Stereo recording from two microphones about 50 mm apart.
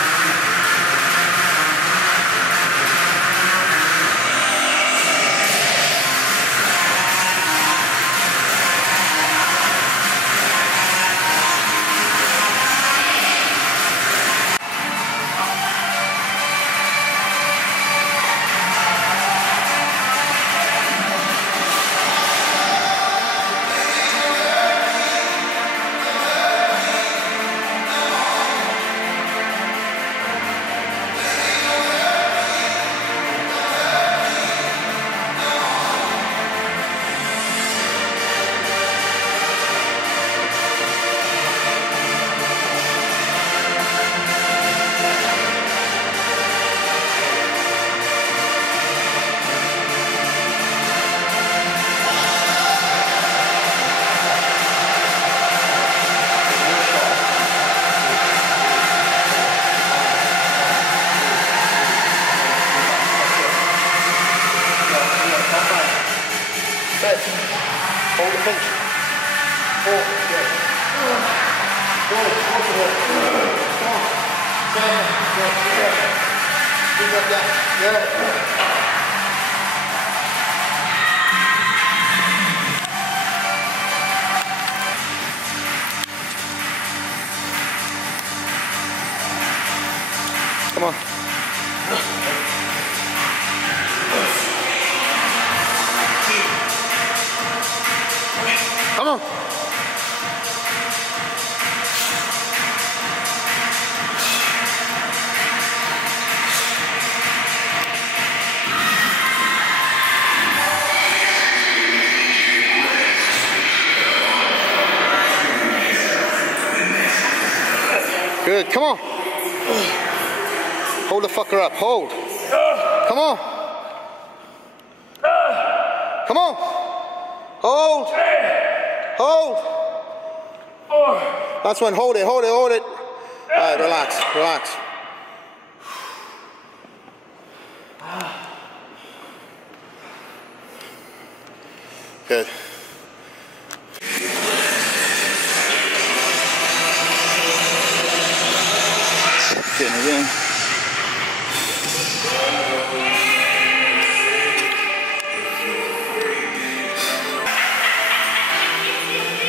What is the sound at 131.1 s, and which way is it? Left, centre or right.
A man's voice, centre.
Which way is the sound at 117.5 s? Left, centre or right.
Centre.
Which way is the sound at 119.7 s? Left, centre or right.
Centre.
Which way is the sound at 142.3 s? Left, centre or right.
Centre.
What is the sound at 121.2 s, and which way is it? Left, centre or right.
Speech, centre.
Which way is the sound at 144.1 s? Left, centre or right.
Centre.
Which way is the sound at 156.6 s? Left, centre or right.
Centre.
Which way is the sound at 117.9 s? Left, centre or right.
Centre.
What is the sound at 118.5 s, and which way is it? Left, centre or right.
Speech, centre.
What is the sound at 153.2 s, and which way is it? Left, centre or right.
Music, centre.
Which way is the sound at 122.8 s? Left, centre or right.
Centre.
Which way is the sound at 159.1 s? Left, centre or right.
Left.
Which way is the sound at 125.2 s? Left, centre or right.
Centre.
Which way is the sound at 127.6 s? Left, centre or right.
Centre.